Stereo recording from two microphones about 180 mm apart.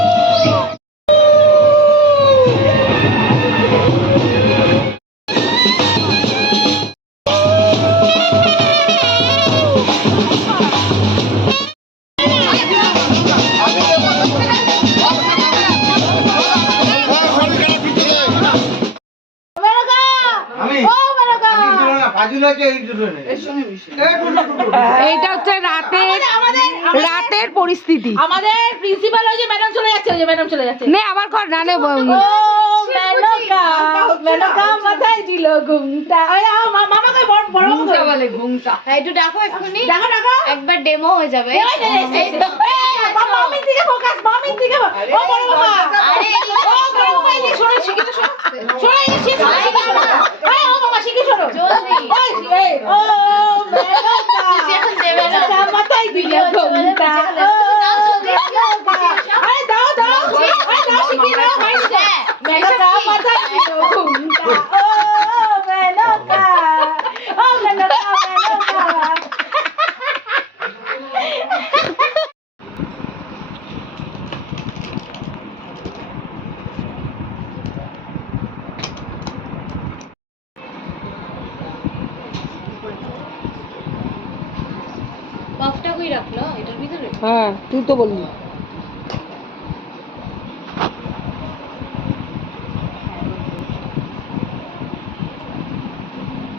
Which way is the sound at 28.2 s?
5° left (ahead or behind).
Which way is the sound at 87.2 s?
20° left (ahead or behind).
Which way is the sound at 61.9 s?
40° left (ahead or behind).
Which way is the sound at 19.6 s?
15° left (ahead or behind).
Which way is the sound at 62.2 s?
15° left (ahead or behind).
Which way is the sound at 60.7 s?
20° left (ahead or behind).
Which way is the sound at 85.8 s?
60° left (ahead or behind).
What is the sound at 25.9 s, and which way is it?
A child's voice, 70° left (ahead or behind).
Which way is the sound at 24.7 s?
15° right (ahead or behind).